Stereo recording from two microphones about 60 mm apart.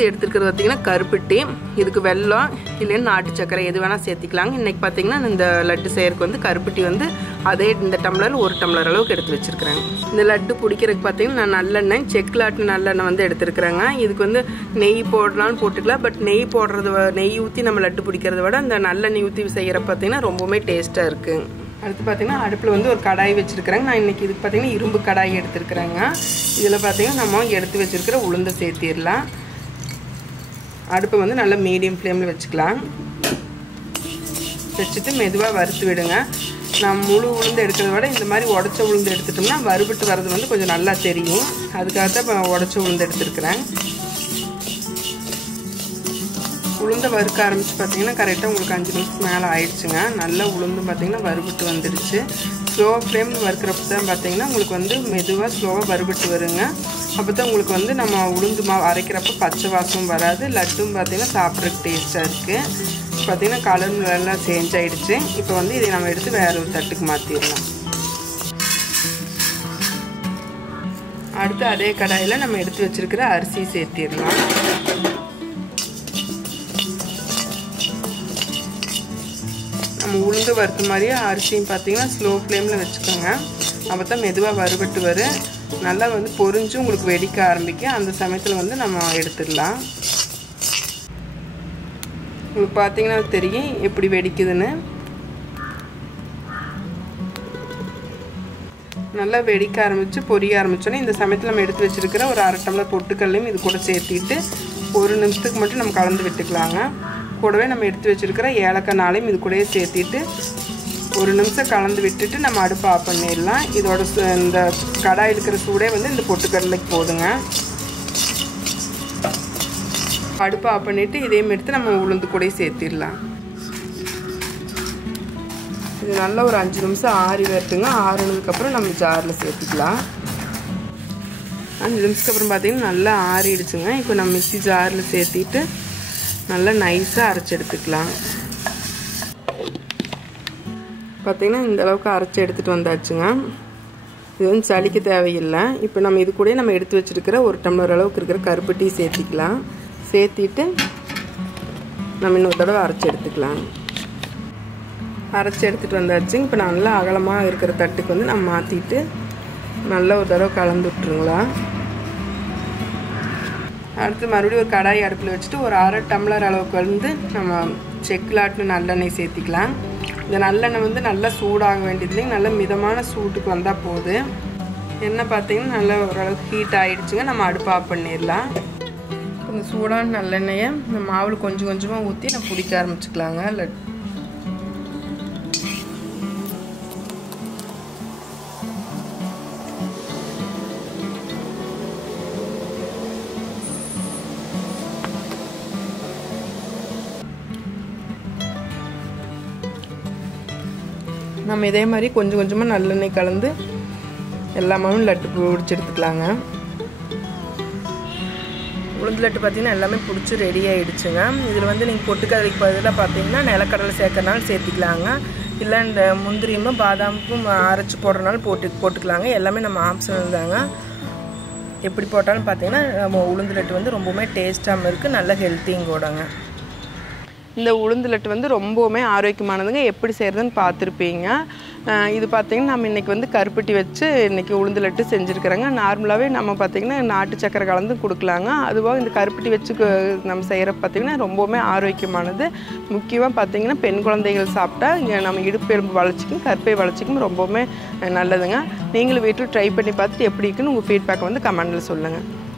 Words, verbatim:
எடுத்துக்கிறது பார்த்தீங்கன்னா கருப்பட்டி, இதுக்கு வெல்லம் இல்லைன்னா நாட்டு சக்கரை எது வேணால் சேர்த்திக்கலாங்க. இன்றைக்கி பார்த்தீங்கன்னா இந்த லட்டு செய்யறதுக்கு வந்து கருப்பட்டி வந்து அதே இந்த டம்ளர் ஒரு டம்ளர் அளவுக்கு எடுத்து வச்சுருக்கிறேங்க. இந்த லட்டு பிடிக்கிறதுக்கு பார்த்தீங்கன்னா நான் நல்லெண்ணெய் செக்கில் ஆட்டு நல்லெண்ணெய் வந்து எடுத்துருக்குறேங்க. இதுக்கு வந்து நெய் போடலான்னு போட்டுக்கலாம். பட் நெய் போடுறது நெய் ஊற்றி நம்ம லட்டு பிடிக்கிறத விட இந்த நல்லெண்ணெய் ஊற்றி செய்கிற பார்த்தீங்கன்னா ரொம்பவுமே டேஸ்ட்டாக இருக்குங்க. அடுத்து பார்த்தீங்கன்னா அடுப்பில் வந்து ஒரு கடாய் வச்சுருக்கிறேங்க. நான் இன்றைக்கி இதுக்கு பார்த்தீங்கன்னா இரும்பு கடாய் எடுத்துருக்குறேங்க. இதில் பார்த்தீங்கன்னா நம்ம எடுத்து வச்சுருக்கிற உளுந்தை சேர்த்திடலாம். அடுப்பை வந்து நல்லா மீடியம் ஃப்ளேமில் வச்சுக்கலாம். வச்சுட்டு மெதுவாக வறுத்து விடுங்க. நான் முழு உளுந்து எடுக்கிறத விட இந்த மாதிரி உடச்ச உளுந்து எடுத்துட்டோம்னா வறுபட்டு வர்றது வந்து கொஞ்சம் நல்லா தெரியும். அதுக்காக தான் இப்போ உடச்ச உளுந்து எடுத்துருக்குறேன். உளுந்தை வறுக்க ஆரம்பித்து பார்த்தீங்கன்னா கரெக்டாக உங்களுக்கு அஞ்சு நிமிஷம் மேலே ஆயிடுச்சுங்க. நல்லா உளுந்து பார்த்தீங்கன்னா வறுபட்டு வந்துடுச்சு. ஸ்லோ ஃப்ளேமில் வறுக்கிறப்ப தான் பார்த்தீங்கன்னா உங்களுக்கு வந்து மெதுவாக ஸ்லோவாக வறுபட்டு வருங்க. அப்போ தான் உங்களுக்கு வந்து நம்ம உளுந்து மாவு அரைக்கிறப்ப பச்சை வாசமும் வராது, லட்டும் பார்த்தீங்கன்னா சாப்பிட்றதுக்கு டேஸ்ட்டாக இருக்குது. பார்த்தீங்கன்னா கலர் நல்லா சேஞ்ச் ஆகிடுச்சு. இப்போ வந்து இதை நம்ம எடுத்து வேறு ஒரு தட்டுக்கு மாற்றிடலாம். அடுத்து அதே கடாயில் நம்ம எடுத்து வச்சுருக்கிற அரிசி சேர்த்திடலாம். நம்ம உளுந்து வறுத்த மாதிரியே அரிசியும் பார்த்தீங்கன்னா ஸ்லோ ஃப்ளேமில் வச்சுக்கோங்க. அப்போ தான் மெதுவாக வறுபட்டு வரும். நல்லா வந்து பொரிஞ்சு உங்களுக்கு வெடிக்க ஆரம்பிக்கும். அந்த சமயத்தில் வந்து நம்ம எடுத்துடலாம். உங்களுக்கு பார்த்தீங்கன்னா தெரியும் எப்படி வெடிக்குதுன்னு. நல்லா வெடிக்க ஆரம்பித்து பொரிய ஆரம்பித்தோன்னே இந்த சமயத்தில் நம்ம எடுத்து வச்சுருக்கிற ஒரு அரை டம்ளர் பொட்டுக்கல்லையும் இது கூட சேர்த்திட்டு ஒரு நிமிஷத்துக்கு மட்டும் நம்ம கலந்து விட்டுக்கலாங்க. கூடவே நம்ம எடுத்து வச்சுருக்கிற ஏலக்காய் நாளையும் இது கூடயே சேர்த்திட்டு ஒரு நிமிஷம் கலந்து விட்டுட்டு நம்ம அடுப்பு ஆஃப் பண்ணிடலாம். இதோட இந்த கடாய் இருக்கிற சூடே வந்து இந்த பொட்டுக்கடலைக்கு போதுங்க. அடுப்பு ஆஃப் பண்ணிவிட்டு இதையும் எடுத்து நம்ம உளுந்து கூடயே சேர்த்திடலாம். இது நல்லா ஒரு அஞ்சு நிமிஷம் ஆறி வரட்டுங்க. ஆறுனதுக்கப்புறம் நம்ம ஜாரில் சேர்த்துக்கலாம். அஞ்சு நிமிஷத்துக்கு அப்புறம் பார்த்திங்கன்னா நல்லா ஆறிடுச்சுங்க. இப்போ நம்ம மிக்ஸி ஜாரில் சேர்த்திட்டு நல்லா நைஸாக அரைச்சி எடுத்துக்கலாம். பார்த்திங்கன்னா இந்த அளவுக்கு அரைச்சி எடுத்துகிட்டு வந்தாச்சுங்க. இது வந்து சளிக்க தேவையில்லை. இப்போ நம்ம இது கூட நம்ம எடுத்து வச்சுருக்கிற ஒரு டம்ளர் அளவுக்கு இருக்கிற கருப்பட்டி சேர்த்திக்கலாம். சேர்த்திட்டு நம்ம இன்னொரு தடவை அரைச்சி எடுத்துக்கலாம். அரைச்சி எடுத்துகிட்டு வந்தாச்சு. இப்போ நல்லா அகலமாக இருக்கிற தட்டுக்கு வந்து நம்ம மாற்றிட்டு நல்லா ஒரு தடவை கலந்து விட்டுருங்களா. அடுத்து மறுபடியும் ஒரு கடாய் அடுப்பில் வச்சுட்டு ஒரு அரை டம்ளர் அளவுக்கு வந்து நம்ம செக்கிலாட்டு நல்லெண்ணெய் சேர்த்திக்கலாம். இந்த நல்லெண்ணெய் வந்து நல்லா சூடாக வேண்டியதுலேயும் நல்லா மிதமான சூட்டுக்கு வந்தால் போகுது. எண்ணெய் பார்த்தீங்கன்னா நல்லா ஓரளவுக்கு ஹீட் ஆகிடுச்சுங்க. நம்ம அடுப்பு ஆஃப் பண்ணிடலாம். இந்த சூடான நல்லெண்ணெயை இந்த மாவில் கொஞ்சம் கொஞ்சமாக ஊற்றி நம்ம பிடிக்க ஆரம்பிச்சுக்கலாங்க. லட் நம்ம இதே மாதிரி கொஞ்சம் கொஞ்சமாக நல்லெண்ணெய் கலந்து எல்லா மாவும் லட்டு பிடிச்சி எடுத்துக்கலாங்க. உளுந்து லட்டு பார்த்திங்கன்னா எல்லாமே பிடிச்சி ரெடி ஆகிடுச்சுங்க. இதில் வந்து நீங்கள் பொட்டுக்கடலைக்கு பதிலாக பார்த்தீங்கன்னா நிலக்கடலை சேர்க்கறனாலும் சேர்த்திக்கலாங்க. இல்லை இந்த முந்திரியும் பாதாமுக்கும் அரைச்சி போடுறனாலும் போட்டு போட்டுக்கலாங்க. எல்லாமே நம்ம ஆப்ஷனல் தாங்க. எப்படி போட்டாலும் பார்த்தீங்கன்னா நம்ம உளுந்து லட்டு வந்து ரொம்பவுமே டேஸ்ட்டாகவும் இருக்குது, நல்ல ஹெல்த்தியும் கூடங்க. இந்த உளுந்து லட்டு வந்து ரொம்பவுமே ஆரோக்கியமானதுங்க. எப்படி செய்கிறதுன்னு பார்த்துருப்பீங்க. இது பார்த்திங்கன்னா நம்ம இன்றைக்கி வந்து கருப்பட்டி வச்சு இன்றைக்கி உளுந்து லட்டு செஞ்சுருக்குறேங்க. நார்மலாகவே நம்ம பார்த்திங்கன்னா நாட்டு சக்கரை கலந்து கொடுக்கலாங்க. அதுவாக இந்த கருப்பட்டி வச்சு நம்ம செய்கிற பார்த்திங்கன்னா ரொம்பவுமே ஆரோக்கியமானது. முக்கியமாக பார்த்திங்கன்னா பெண் குழந்தைகள் சாப்பிட்டா இங்கே நம்ம இடுப்பு எலும்பு வளர்ச்சிக்கும் கருப்பை வளர்ச்சிக்கும் ரொம்பவுமே நல்லதுங்க. நீங்களும் வீட்டில் ட்ரை பண்ணி பார்த்துட்டு எப்படி இருக்குன்னு உங்கள் ஃபீட்பேக்கை வந்து கமெண்டில் சொல்லுங்கள்.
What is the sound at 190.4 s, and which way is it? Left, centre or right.
Music, centre.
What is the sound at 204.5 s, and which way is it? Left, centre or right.
Speech, right.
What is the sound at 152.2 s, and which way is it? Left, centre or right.
Speech, centre.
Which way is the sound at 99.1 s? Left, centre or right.
Centre.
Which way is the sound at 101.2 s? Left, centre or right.
Centre.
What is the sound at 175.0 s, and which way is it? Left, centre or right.
Speech, centre.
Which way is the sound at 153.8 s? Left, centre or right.
Centre.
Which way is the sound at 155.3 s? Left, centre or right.
Right.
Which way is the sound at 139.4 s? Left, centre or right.
Centre.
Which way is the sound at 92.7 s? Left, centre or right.
Centre.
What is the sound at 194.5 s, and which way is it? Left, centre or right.
Music, centre.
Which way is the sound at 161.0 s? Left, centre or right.
Right.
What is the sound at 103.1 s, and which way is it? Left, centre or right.
Speech, centre.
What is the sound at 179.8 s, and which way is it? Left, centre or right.
A woman's voice, centre.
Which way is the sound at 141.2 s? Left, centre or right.
Right.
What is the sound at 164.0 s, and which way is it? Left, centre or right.
Speech, centre.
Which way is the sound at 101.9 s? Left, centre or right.
Centre.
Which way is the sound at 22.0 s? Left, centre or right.
Centre.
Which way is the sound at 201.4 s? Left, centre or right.
Centre.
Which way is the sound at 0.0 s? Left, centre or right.
Centre.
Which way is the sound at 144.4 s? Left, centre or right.
Right.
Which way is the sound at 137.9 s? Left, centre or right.
Centre.